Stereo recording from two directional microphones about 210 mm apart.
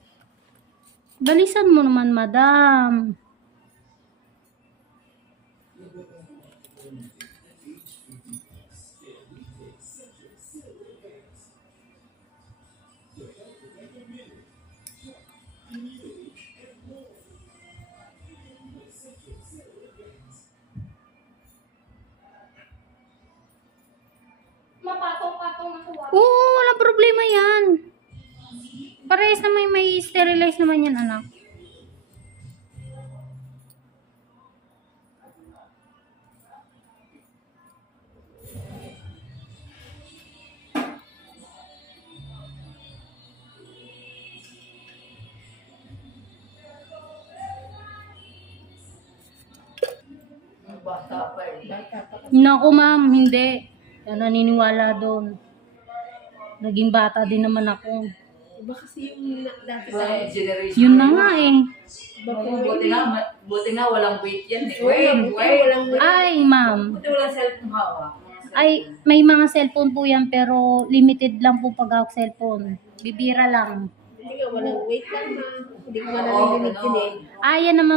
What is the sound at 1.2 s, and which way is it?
Speech, 60° right (ahead or behind).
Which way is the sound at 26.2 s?
55° right (ahead or behind).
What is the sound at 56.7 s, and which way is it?
A woman's voice, 50° right (ahead or behind).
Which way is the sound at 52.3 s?
50° right (ahead or behind).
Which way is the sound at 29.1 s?
55° right (ahead or behind).